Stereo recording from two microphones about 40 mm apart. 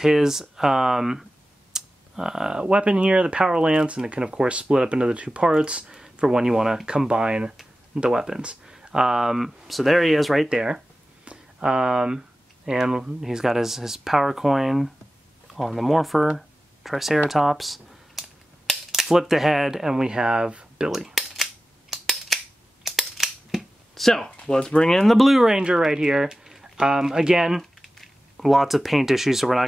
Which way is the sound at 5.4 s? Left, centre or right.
Centre.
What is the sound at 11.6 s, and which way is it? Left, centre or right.
Speech, centre.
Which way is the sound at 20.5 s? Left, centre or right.
Right.